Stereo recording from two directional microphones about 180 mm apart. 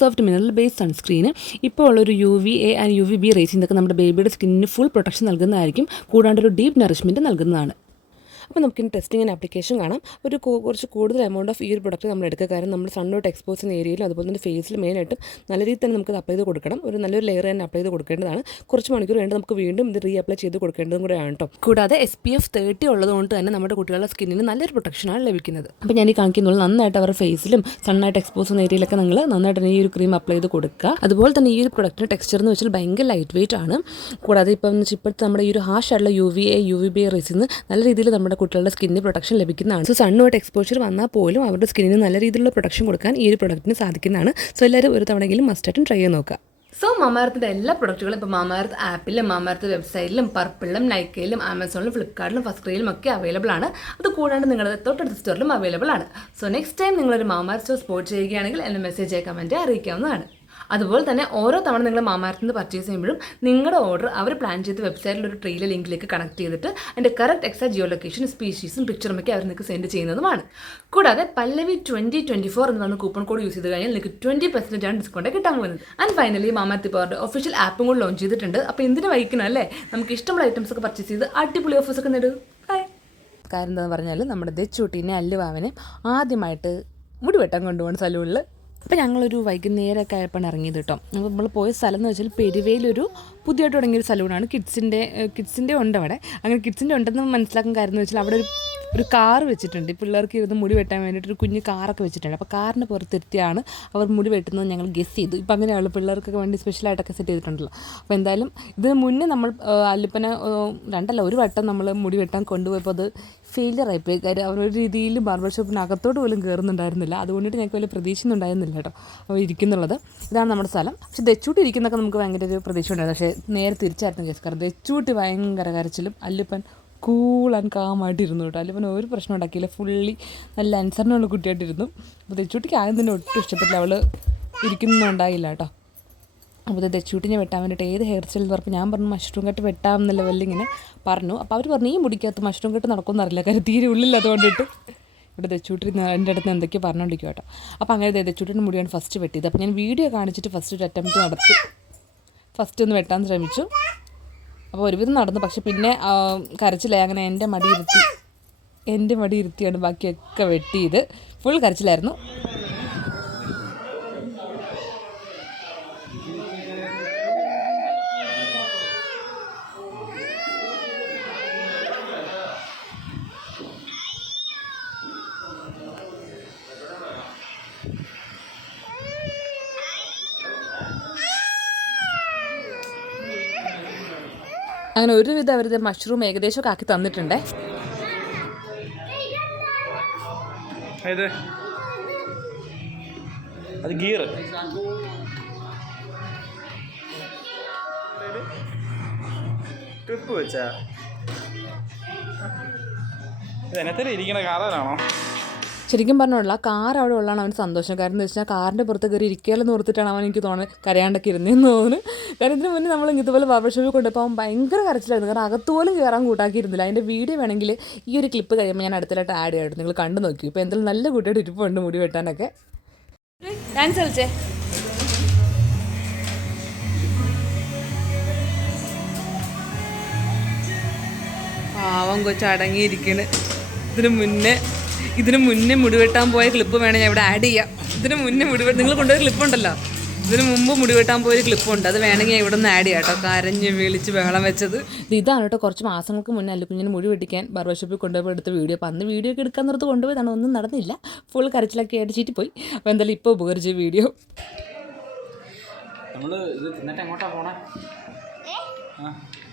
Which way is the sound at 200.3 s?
20° left (ahead or behind).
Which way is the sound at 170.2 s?
60° right (ahead or behind).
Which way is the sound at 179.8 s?
5° right (ahead or behind).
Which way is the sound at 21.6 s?
60° left (ahead or behind).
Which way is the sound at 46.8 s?
5° right (ahead or behind).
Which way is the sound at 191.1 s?
Centre (ahead or behind).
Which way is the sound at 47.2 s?
5° right (ahead or behind).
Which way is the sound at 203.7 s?
5° left (ahead or behind).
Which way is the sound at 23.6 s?
60° left (ahead or behind).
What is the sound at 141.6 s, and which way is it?
Speech, 25° left (ahead or behind).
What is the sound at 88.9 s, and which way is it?
A woman's voice, 45° left (ahead or behind).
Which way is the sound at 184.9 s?
25° left (ahead or behind).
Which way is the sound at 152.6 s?
30° left (ahead or behind).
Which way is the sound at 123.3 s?
20° left (ahead or behind).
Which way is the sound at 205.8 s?
30° left (ahead or behind).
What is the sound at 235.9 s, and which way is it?
Speech, 5° right (ahead or behind).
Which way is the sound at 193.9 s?
10° left (ahead or behind).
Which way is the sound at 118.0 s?
30° left (ahead or behind).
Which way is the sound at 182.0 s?
10° left (ahead or behind).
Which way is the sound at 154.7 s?
30° left (ahead or behind).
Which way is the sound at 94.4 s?
40° left (ahead or behind).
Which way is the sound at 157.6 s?
20° right (ahead or behind).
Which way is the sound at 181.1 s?
15° left (ahead or behind).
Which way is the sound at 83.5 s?
20° left (ahead or behind).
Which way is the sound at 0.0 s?
40° left (ahead or behind).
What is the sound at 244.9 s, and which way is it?
A woman's voice, 30° left (ahead or behind).